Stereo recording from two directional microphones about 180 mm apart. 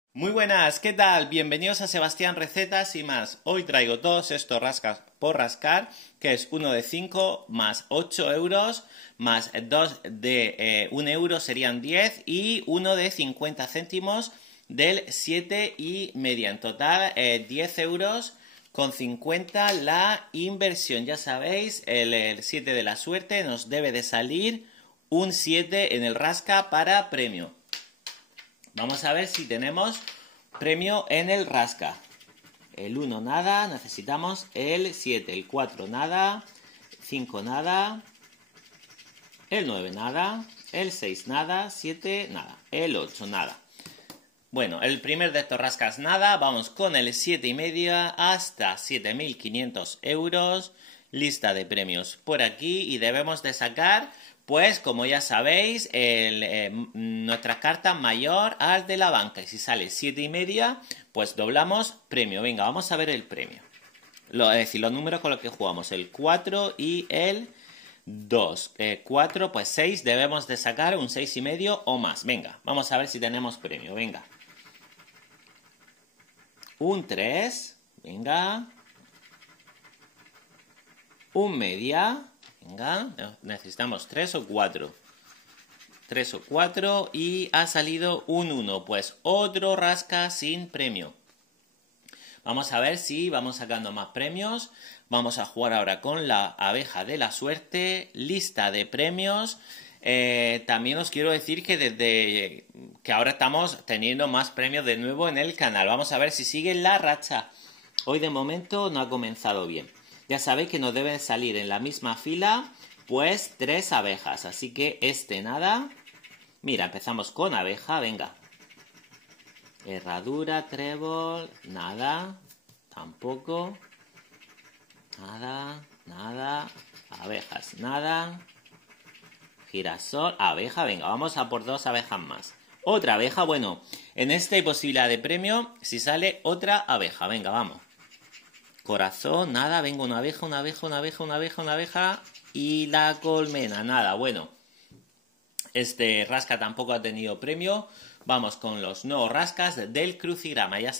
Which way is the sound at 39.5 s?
35° left (ahead or behind).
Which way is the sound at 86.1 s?
50° left (ahead or behind).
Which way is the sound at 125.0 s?
35° left (ahead or behind).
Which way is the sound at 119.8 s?
35° left (ahead or behind).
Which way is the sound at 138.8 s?
50° left (ahead or behind).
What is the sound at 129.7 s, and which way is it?
Speech, 35° left (ahead or behind).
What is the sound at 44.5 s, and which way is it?
Speech, 45° left (ahead or behind).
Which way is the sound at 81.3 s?
35° left (ahead or behind).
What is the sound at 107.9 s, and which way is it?
Speech, 30° left (ahead or behind).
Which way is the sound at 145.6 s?
45° left (ahead or behind).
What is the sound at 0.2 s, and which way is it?
Speech, 45° left (ahead or behind).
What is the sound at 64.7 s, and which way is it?
Speech, 45° left (ahead or behind).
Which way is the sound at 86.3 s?
50° left (ahead or behind).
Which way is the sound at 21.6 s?
50° left (ahead or behind).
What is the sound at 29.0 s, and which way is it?
Speech, 55° left (ahead or behind).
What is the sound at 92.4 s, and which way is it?
Speech, 45° left (ahead or behind).